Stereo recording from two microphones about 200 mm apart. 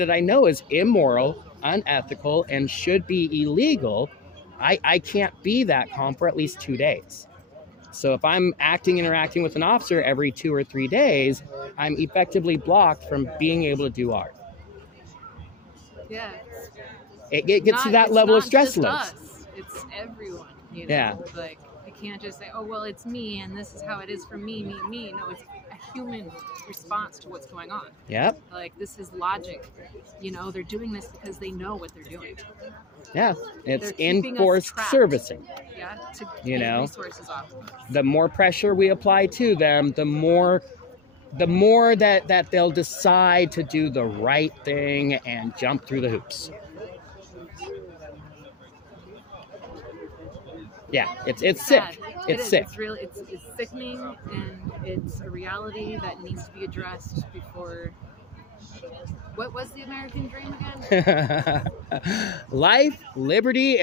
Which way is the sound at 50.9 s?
50° left (ahead or behind).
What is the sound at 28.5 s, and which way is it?
Speech, centre (ahead or behind).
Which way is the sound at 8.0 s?
45° left (ahead or behind).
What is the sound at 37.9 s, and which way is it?
Speech, 50° left (ahead or behind).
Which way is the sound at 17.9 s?
40° left (ahead or behind).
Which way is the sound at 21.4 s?
5° left (ahead or behind).